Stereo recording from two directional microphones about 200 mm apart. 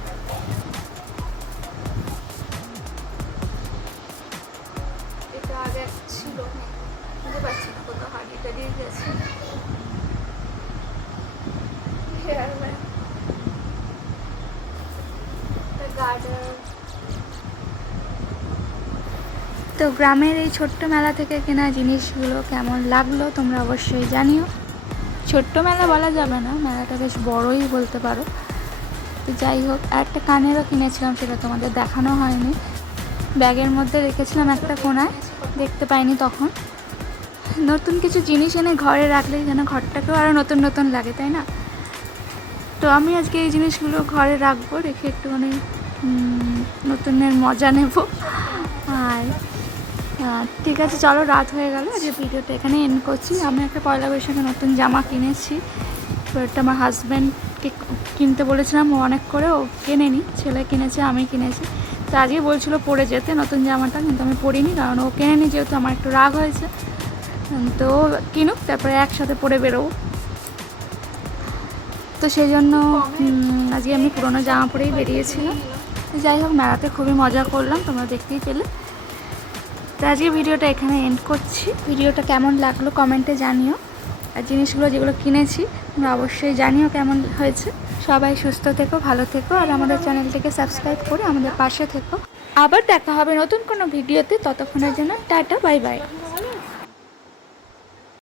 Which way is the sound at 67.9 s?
5° right (ahead or behind).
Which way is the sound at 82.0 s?
20° left (ahead or behind).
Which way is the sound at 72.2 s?
15° right (ahead or behind).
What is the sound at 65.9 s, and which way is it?
Speech, 5° left (ahead or behind).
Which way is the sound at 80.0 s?
5° right (ahead or behind).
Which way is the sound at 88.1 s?
30° left (ahead or behind).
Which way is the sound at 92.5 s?
35° left (ahead or behind).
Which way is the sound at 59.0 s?
5° right (ahead or behind).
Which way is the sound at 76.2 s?
15° right (ahead or behind).